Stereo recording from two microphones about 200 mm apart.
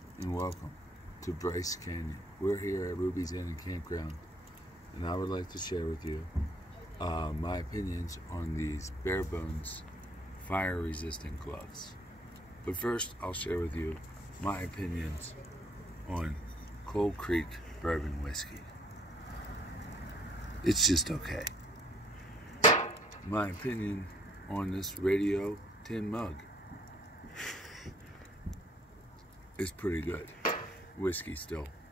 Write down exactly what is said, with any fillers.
and welcome to Bryce Canyon. We're here at Ruby's Inn and Campground, and I would like to share with you uh, my opinions on these Bare Bones fire resistant gloves. But first, I'll share with you my opinions on Cold Creek bourbon whiskey. It's just okay. My opinion on this radio tin mug is pretty good. Whiskey still.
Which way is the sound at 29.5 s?
10° left (ahead or behind).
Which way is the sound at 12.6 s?
5° left (ahead or behind).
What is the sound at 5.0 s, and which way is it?
Speech, 20° left (ahead or behind).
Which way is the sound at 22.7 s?
30° left (ahead or behind).